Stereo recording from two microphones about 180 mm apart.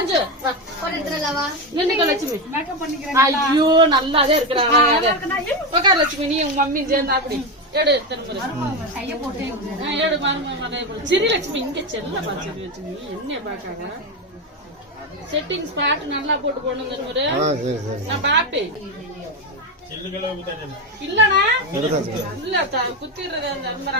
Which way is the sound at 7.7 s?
65° right (ahead or behind).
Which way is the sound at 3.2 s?
25° right (ahead or behind).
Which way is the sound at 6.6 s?
45° right (ahead or behind).